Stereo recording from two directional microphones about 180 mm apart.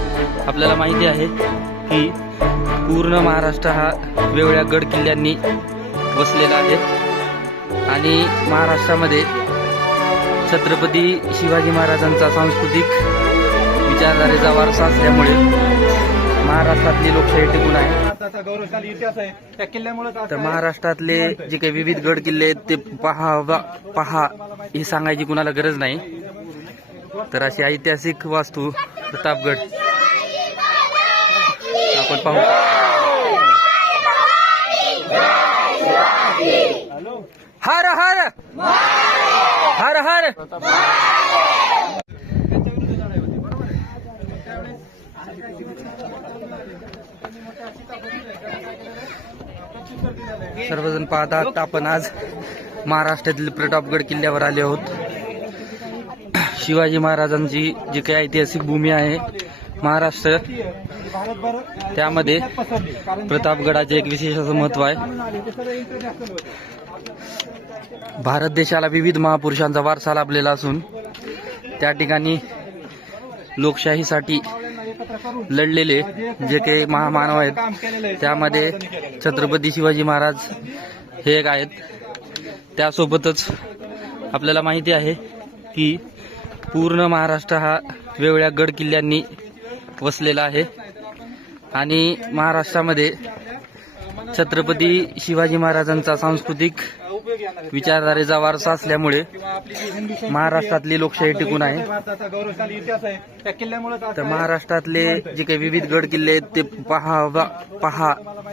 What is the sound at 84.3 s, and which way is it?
A man's voice, 35° right (ahead or behind).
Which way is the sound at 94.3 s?
30° right (ahead or behind).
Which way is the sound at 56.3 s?
30° right (ahead or behind).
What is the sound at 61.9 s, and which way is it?
A man's voice, 30° right (ahead or behind).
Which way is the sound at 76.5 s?
15° right (ahead or behind).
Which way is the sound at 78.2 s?
20° right (ahead or behind).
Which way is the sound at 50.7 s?
20° right (ahead or behind).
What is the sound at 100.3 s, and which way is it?
A man's voice, 10° right (ahead or behind).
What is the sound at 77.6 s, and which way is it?
Speech, 60° right (ahead or behind).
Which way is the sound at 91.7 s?
25° right (ahead or behind).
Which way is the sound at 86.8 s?
35° right (ahead or behind).